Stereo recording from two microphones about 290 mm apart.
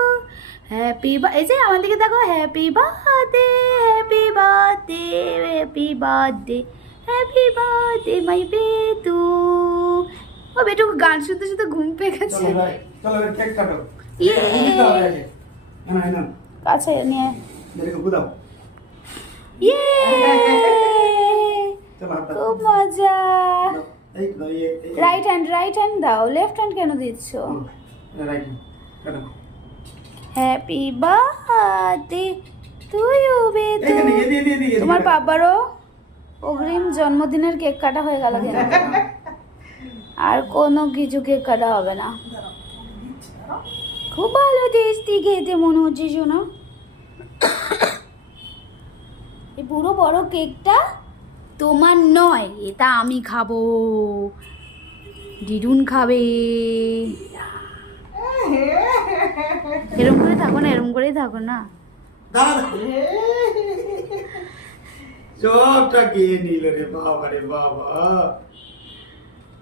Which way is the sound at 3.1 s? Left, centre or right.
Centre.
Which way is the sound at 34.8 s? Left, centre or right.
Centre.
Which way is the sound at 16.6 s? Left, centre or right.
Centre.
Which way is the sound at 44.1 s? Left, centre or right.
Centre.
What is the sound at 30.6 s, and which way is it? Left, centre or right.
A woman's voice, centre.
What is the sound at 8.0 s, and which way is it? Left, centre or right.
Female singing, centre.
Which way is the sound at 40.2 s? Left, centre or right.
Centre.